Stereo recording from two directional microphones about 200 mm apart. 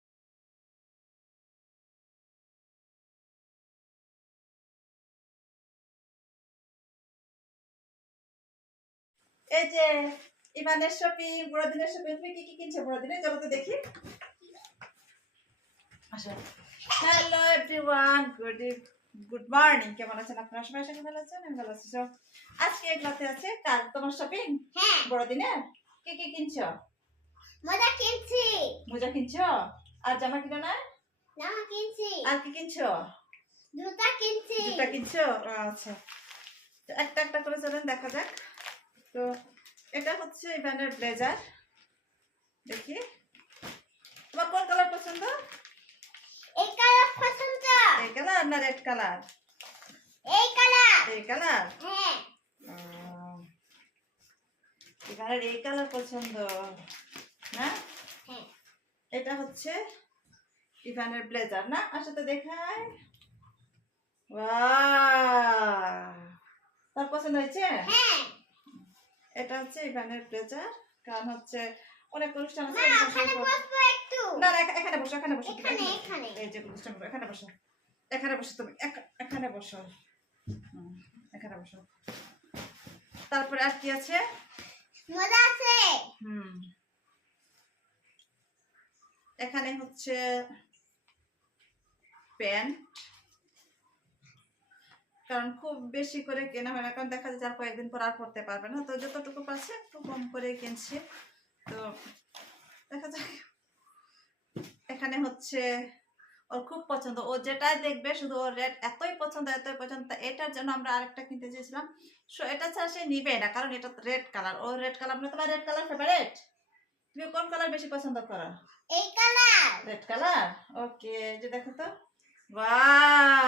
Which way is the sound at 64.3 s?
10° left (ahead or behind).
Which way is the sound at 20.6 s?
10° left (ahead or behind).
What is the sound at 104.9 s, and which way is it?
Speech, centre (ahead or behind).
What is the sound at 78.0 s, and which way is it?
Speech, centre (ahead or behind).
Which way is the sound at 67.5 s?
10° left (ahead or behind).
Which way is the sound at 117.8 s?
5° right (ahead or behind).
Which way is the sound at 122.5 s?
Centre (ahead or behind).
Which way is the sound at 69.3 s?
10° left (ahead or behind).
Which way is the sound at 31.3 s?
10° left (ahead or behind).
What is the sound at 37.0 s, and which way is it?
A child's voice, 10° left (ahead or behind).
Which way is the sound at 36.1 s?
5° right (ahead or behind).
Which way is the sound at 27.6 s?
10° left (ahead or behind).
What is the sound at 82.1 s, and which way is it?
Music, 20° right (ahead or behind).